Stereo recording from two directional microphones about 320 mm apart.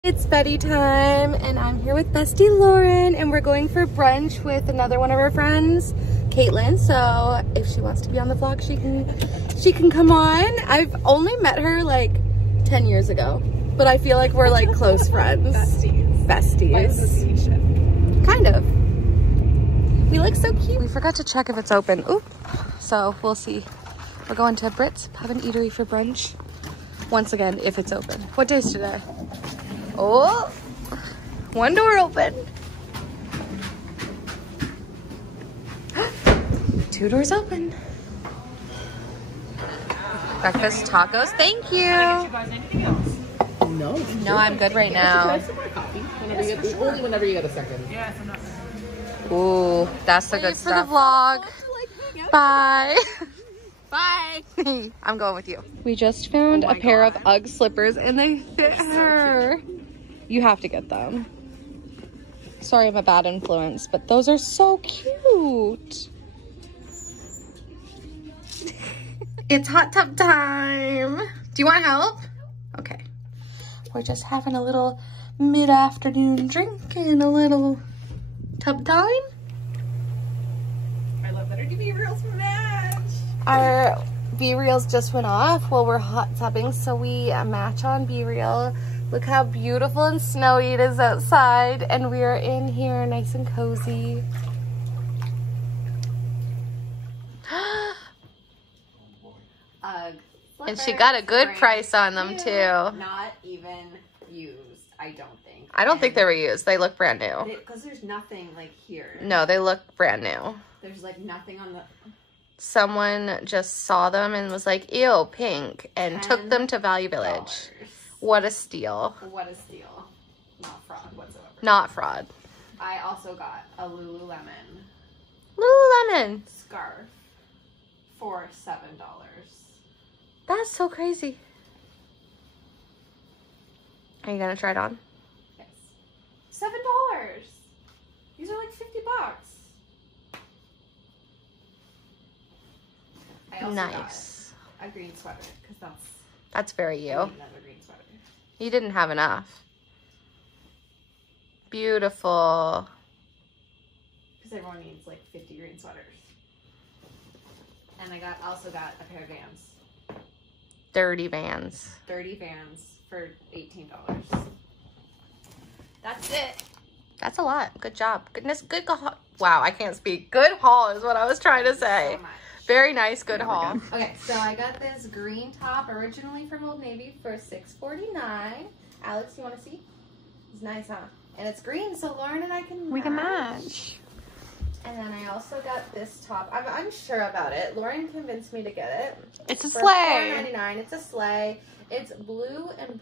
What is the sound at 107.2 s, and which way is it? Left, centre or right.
A woman's voice, centre.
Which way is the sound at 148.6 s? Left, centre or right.
Centre.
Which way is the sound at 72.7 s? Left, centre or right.
Centre.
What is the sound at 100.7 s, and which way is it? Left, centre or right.
A woman's voice, centre.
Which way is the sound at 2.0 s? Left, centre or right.
Centre.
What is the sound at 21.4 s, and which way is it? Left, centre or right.
Speech, centre.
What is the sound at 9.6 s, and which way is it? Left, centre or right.
Speech, centre.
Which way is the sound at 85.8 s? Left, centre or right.
Centre.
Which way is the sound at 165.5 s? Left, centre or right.
Centre.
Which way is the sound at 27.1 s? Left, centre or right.
Centre.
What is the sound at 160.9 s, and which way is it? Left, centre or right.
A woman's voice, centre.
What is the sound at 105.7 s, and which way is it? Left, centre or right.
A woman's voice, centre.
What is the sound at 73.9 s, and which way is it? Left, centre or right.
Speech, centre.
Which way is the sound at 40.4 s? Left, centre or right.
Centre.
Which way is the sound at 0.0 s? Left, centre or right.
Centre.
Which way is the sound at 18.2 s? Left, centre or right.
Centre.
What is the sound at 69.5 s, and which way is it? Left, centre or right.
Speech, centre.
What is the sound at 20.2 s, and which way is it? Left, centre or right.
Speech, centre.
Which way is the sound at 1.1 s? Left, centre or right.
Centre.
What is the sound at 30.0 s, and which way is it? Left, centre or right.
Speech, centre.